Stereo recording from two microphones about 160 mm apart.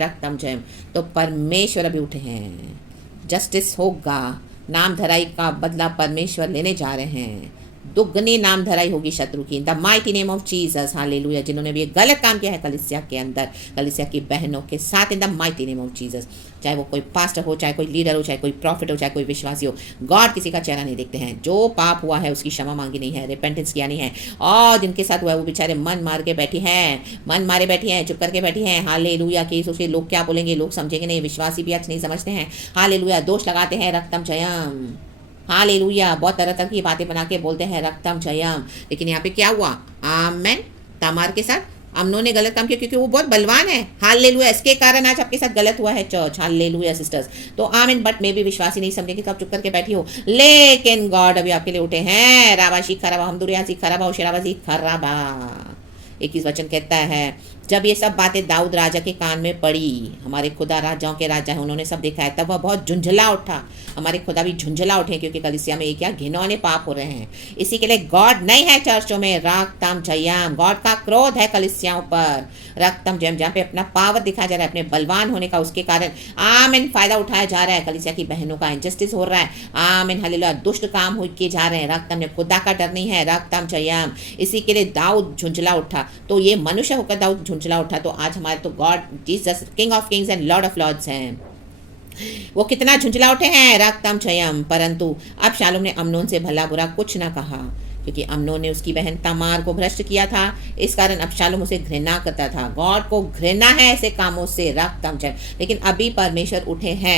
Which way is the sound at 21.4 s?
40° right (ahead or behind).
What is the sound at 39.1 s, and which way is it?
A woman's voice, 55° right (ahead or behind).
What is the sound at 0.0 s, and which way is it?
A woman's voice, 40° right (ahead or behind).